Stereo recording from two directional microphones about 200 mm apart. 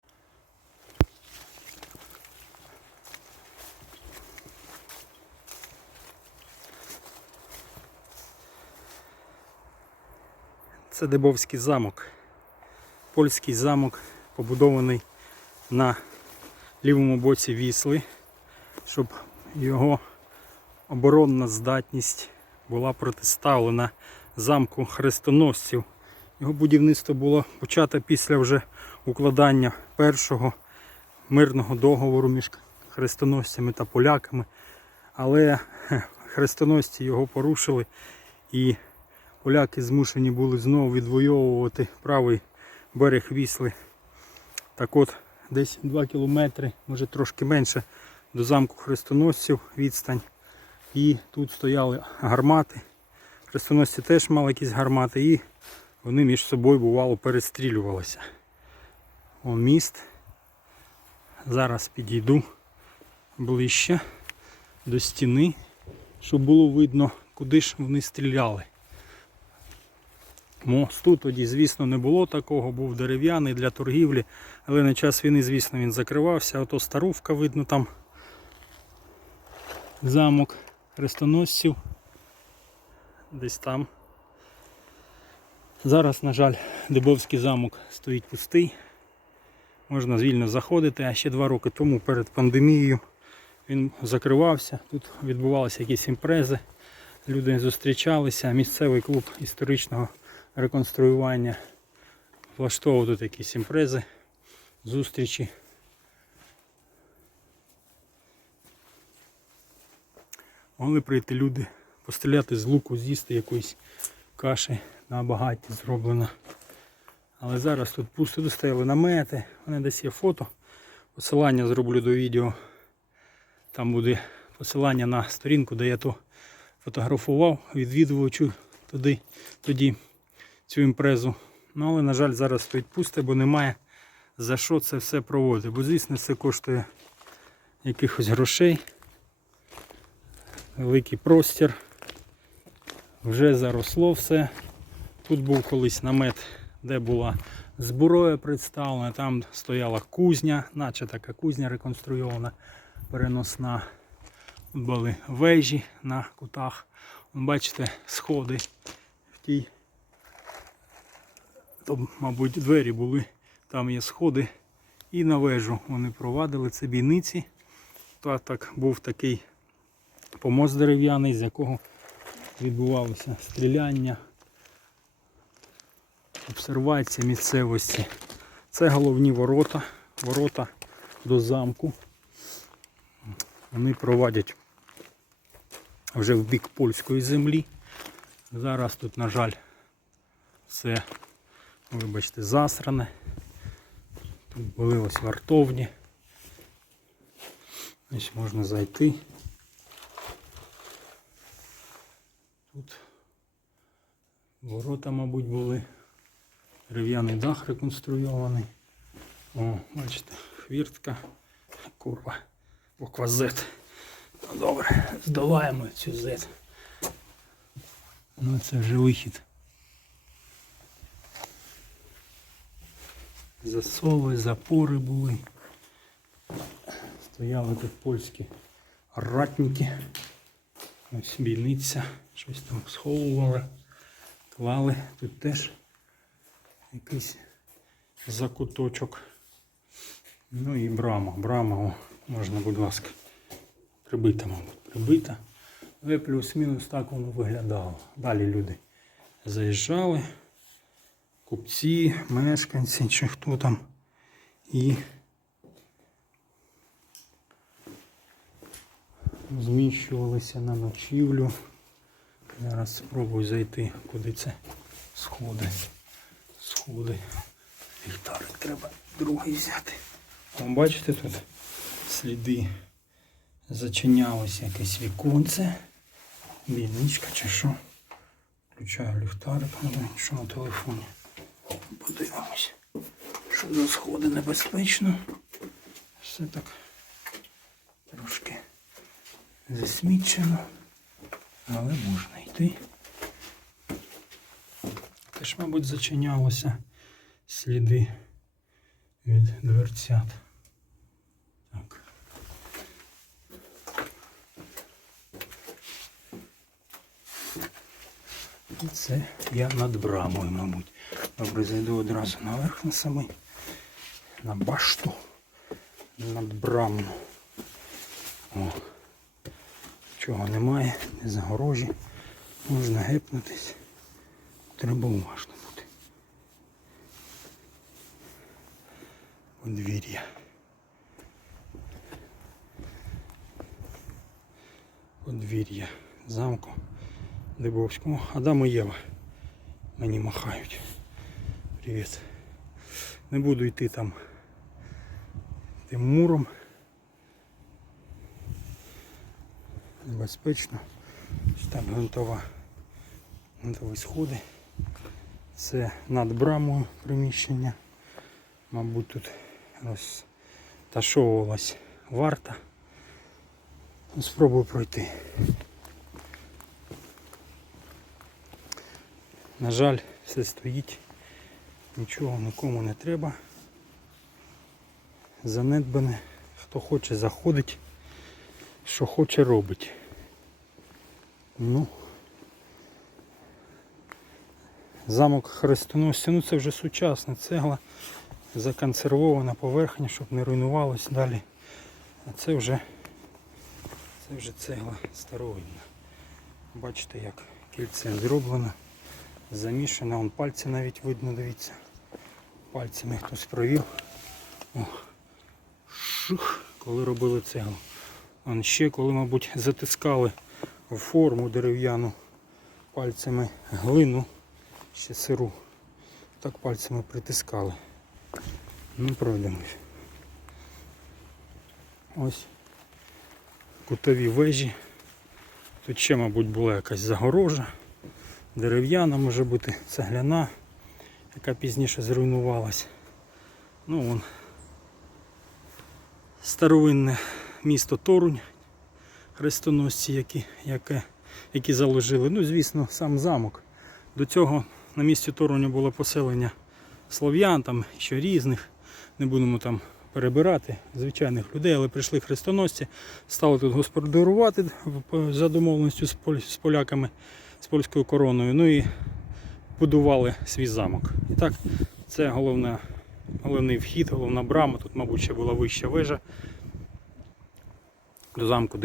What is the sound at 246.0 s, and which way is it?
Speech, 10° left (ahead or behind).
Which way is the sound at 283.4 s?
15° left (ahead or behind).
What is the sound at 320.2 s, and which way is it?
Speech, 5° left (ahead or behind).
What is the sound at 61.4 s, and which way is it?
Speech, 10° left (ahead or behind).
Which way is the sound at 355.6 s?
15° left (ahead or behind).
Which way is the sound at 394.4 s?
Centre (ahead or behind).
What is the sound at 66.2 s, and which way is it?
Speech, 30° left (ahead or behind).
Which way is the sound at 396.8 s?
10° left (ahead or behind).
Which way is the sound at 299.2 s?
5° left (ahead or behind).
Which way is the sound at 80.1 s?
40° left (ahead or behind).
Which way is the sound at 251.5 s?
5° left (ahead or behind).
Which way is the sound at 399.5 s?
10° left (ahead or behind).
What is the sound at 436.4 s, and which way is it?
Speech, 5° left (ahead or behind).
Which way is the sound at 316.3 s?
10° left (ahead or behind).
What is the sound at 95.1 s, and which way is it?
Speech, 5° left (ahead or behind).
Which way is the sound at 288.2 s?
10° left (ahead or behind).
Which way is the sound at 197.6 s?
5° right (ahead or behind).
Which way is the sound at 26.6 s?
5° right (ahead or behind).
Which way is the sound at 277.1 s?
10° left (ahead or behind).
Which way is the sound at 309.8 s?
Centre (ahead or behind).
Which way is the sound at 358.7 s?
10° left (ahead or behind).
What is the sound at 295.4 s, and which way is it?
Speech, centre (ahead or behind).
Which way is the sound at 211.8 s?
5° left (ahead or behind).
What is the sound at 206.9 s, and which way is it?
Speech, 10° left (ahead or behind).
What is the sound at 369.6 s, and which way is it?
Speech, centre (ahead or behind).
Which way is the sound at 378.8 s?
10° left (ahead or behind).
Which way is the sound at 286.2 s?
Centre (ahead or behind).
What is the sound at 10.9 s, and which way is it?
Speech, 5° left (ahead or behind).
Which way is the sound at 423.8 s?
15° left (ahead or behind).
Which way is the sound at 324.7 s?
5° left (ahead or behind).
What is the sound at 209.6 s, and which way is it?
Speech, 5° left (ahead or behind).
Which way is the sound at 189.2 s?
10° left (ahead or behind).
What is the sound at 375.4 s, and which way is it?
Speech, 15° left (ahead or behind).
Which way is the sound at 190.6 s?
10° left (ahead or behind).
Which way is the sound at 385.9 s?
5° left (ahead or behind).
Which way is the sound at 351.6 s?
10° left (ahead or behind).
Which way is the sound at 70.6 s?
5° left (ahead or behind).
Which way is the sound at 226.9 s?
20° left (ahead or behind).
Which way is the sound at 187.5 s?
5° left (ahead or behind).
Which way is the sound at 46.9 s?
25° left (ahead or behind).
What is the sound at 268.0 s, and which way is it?
Speech, 5° left (ahead or behind).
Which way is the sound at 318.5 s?
5° left (ahead or behind).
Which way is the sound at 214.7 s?
15° left (ahead or behind).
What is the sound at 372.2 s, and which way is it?
Speech, centre (ahead or behind).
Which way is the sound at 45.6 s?
25° left (ahead or behind).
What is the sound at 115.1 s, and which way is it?
Speech, 10° left (ahead or behind).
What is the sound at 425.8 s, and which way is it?
Speech, 5° left (ahead or behind).